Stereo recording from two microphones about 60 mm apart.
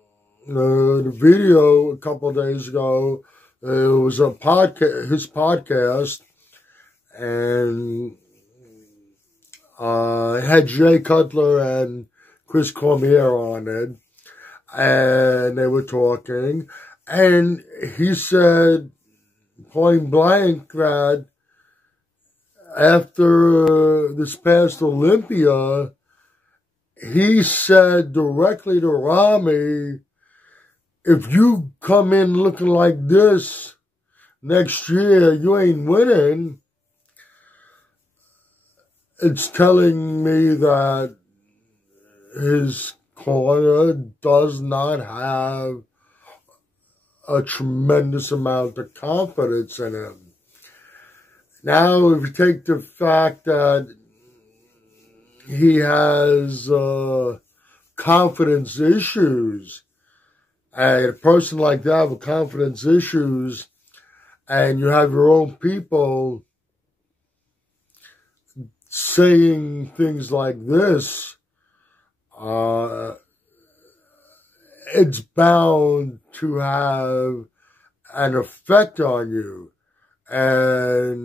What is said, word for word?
uh, the video a couple of days ago. Uh, it was a podcast, his podcast, and uh, it had Jay Cutler and Chris Cormier on it, and they were talking, and he said point blank that after this past Olympia, he said directly to Rami, if you come in looking like this next year, you ain't winning. It's telling me that his corner does not have a tremendous amount of confidence in him. Now, if you take the fact that he has uh, confidence issues, and a person like that with confidence issues, and you have your own people saying things like this, uh, it's bound to have an effect on you. And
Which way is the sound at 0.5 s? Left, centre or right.
Left.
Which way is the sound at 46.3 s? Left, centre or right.
Left.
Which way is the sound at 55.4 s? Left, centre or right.
Left.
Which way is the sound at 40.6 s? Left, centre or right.
Left.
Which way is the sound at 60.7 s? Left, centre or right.
Left.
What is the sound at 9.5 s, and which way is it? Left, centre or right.
Speech, left.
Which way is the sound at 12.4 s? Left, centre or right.
Left.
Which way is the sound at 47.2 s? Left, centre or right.
Left.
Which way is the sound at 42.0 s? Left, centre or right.
Left.